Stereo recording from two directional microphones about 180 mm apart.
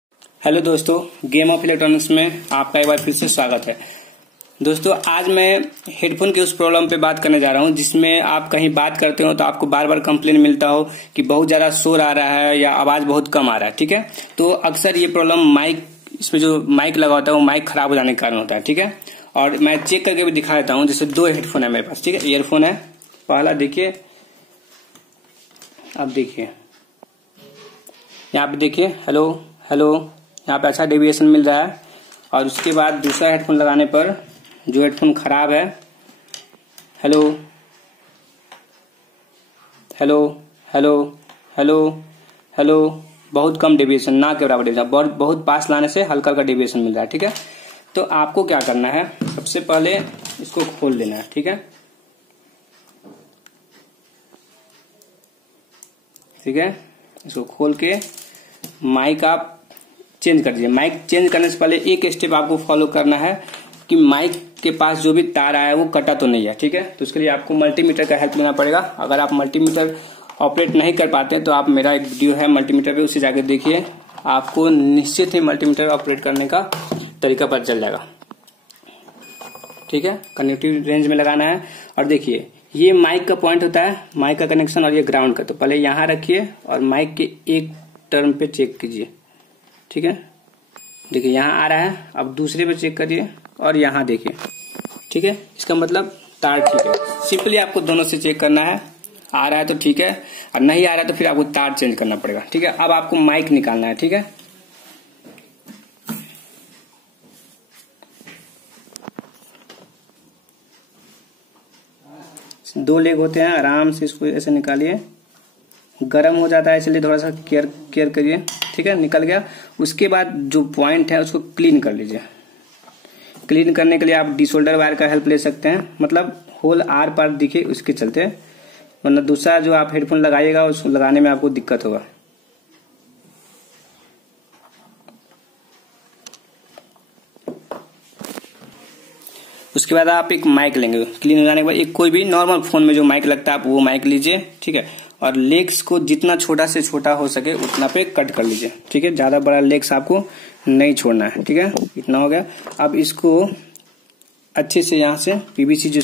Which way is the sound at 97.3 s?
40° left (ahead or behind).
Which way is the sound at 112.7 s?
70° left (ahead or behind).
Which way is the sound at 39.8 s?
35° left (ahead or behind).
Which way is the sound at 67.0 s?
50° left (ahead or behind).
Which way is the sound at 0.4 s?
40° left (ahead or behind).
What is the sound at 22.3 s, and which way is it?
Speech, 40° left (ahead or behind).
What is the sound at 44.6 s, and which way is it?
Speech, 30° left (ahead or behind).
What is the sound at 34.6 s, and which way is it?
Speech, 50° left (ahead or behind).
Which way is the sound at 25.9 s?
40° left (ahead or behind).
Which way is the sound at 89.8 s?
50° left (ahead or behind).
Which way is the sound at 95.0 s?
40° left (ahead or behind).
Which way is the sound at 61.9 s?
35° left (ahead or behind).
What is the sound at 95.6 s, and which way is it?
Speech, 30° left (ahead or behind).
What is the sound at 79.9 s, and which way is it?
Speech, 30° left (ahead or behind).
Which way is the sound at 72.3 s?
40° left (ahead or behind).